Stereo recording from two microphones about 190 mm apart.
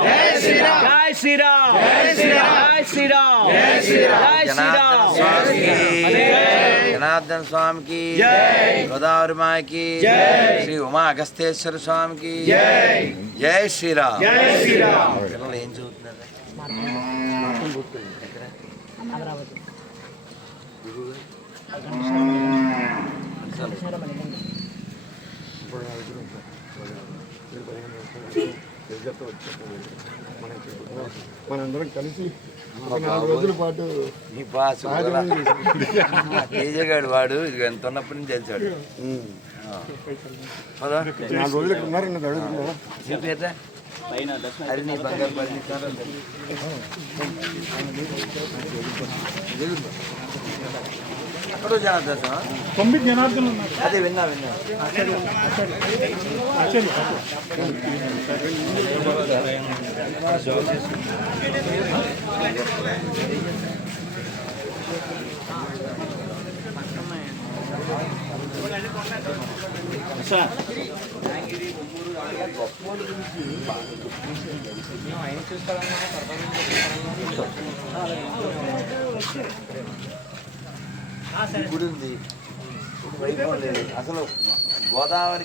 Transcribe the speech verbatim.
జై శ్రీరామ్ జై శ్రీరామ్ జై శ్రీరామ్ జై శ్రీరామ్ జై శ్రీరామ్ జనార్దన్ స్వామికి జై గోదావరి మాయకి జై శ్రీ ఉమా అగస్తేశ్వర స్వామికి జై జై శ్రీరామ్ జై శ్రీరామ్ పిల్లలు ఏం చదువుతున్నారు మనందరం కలిసి నాలుగు రోజుల పాటు తేజగాడు వాడు ఇది ఎంత ఉన్నప్పటి నుంచి తెలిసాడు నాలుగు రోజులు ఇక్కడ ఉన్నారన్నది అడుగుతున్నా అది నీ బంగారు పది అక్కడ జనార్దన్ తొమ్మిది జనార్దన్ అదే విన్నా విన్నా ఆయన చూస్తారన్నా గుడి ఉంది అసలు గోదావరి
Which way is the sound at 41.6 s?
10° right (ahead or behind).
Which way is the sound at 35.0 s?
10° left (ahead or behind).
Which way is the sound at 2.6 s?
55° right (ahead or behind).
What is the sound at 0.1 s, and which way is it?
Battle cry, 50° left (ahead or behind).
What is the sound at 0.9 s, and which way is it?
A man's voice, 50° right (ahead or behind).